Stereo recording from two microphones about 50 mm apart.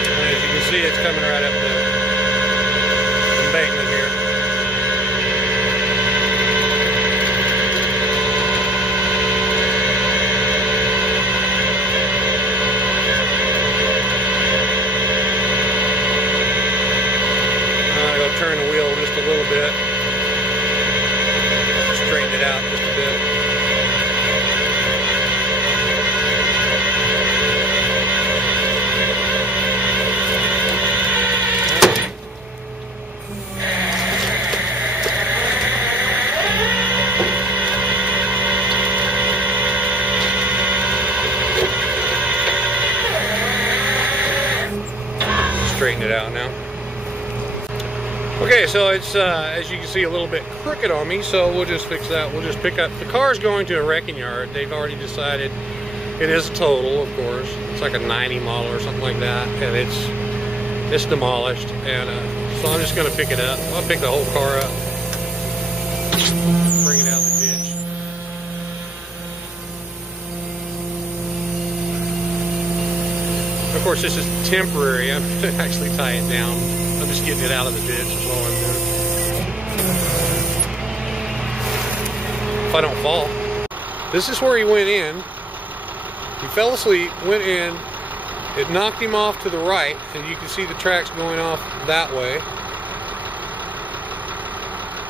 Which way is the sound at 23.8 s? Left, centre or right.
Right.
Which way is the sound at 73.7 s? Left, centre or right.
Centre.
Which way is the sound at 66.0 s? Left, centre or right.
Right.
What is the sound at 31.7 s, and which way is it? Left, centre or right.
Power windows, centre.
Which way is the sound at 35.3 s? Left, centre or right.
Right.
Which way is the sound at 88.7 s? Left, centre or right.
Centre.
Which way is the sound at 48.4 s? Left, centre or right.
Centre.